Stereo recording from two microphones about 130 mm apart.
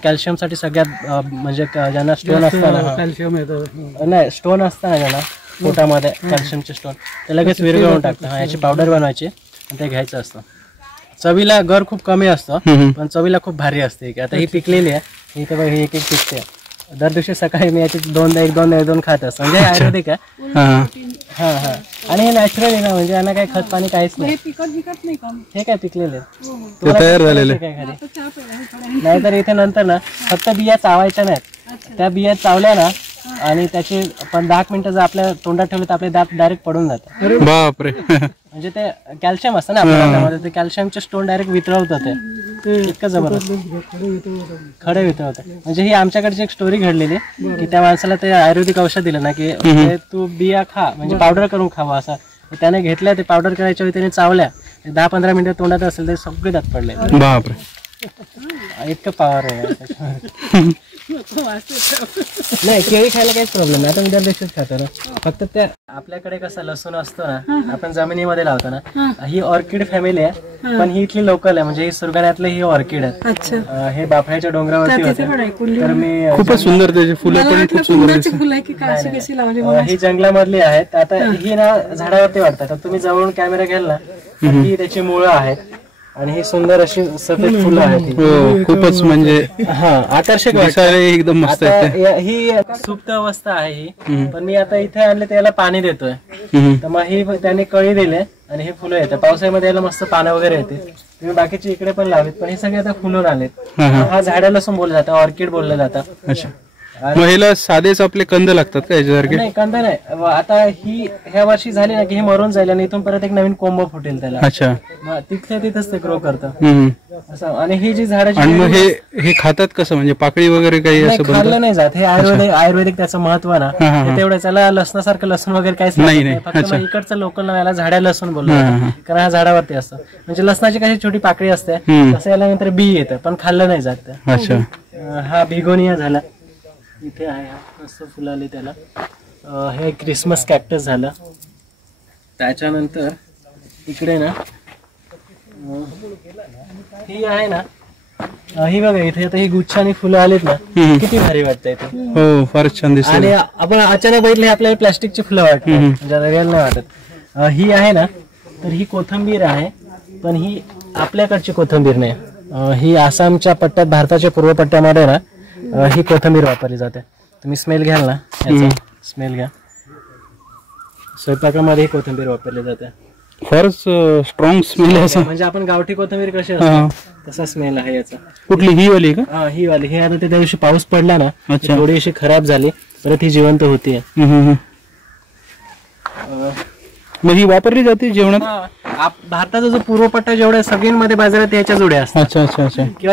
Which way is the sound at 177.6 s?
90° right.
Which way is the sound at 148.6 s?
5° left (ahead or behind).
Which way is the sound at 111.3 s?
5° right (ahead or behind).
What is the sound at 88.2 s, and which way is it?
Speech, centre (ahead or behind).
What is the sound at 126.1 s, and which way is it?
Speech, 5° right (ahead or behind).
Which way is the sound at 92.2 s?
25° right (ahead or behind).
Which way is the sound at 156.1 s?
35° right (ahead or behind).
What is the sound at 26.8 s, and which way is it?
A man's voice, 15° left (ahead or behind).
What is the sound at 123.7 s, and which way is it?
Speech, 5° right (ahead or behind).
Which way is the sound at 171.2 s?
70° right (ahead or behind).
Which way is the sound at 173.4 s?
10° left (ahead or behind).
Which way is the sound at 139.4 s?
25° right (ahead or behind).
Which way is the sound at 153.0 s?
90° right.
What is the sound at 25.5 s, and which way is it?
Speech, 25° right (ahead or behind).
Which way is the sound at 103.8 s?
Centre (ahead or behind).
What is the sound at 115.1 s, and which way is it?
Speech, 15° right (ahead or behind).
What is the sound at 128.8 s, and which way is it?
Speech, 5° right (ahead or behind).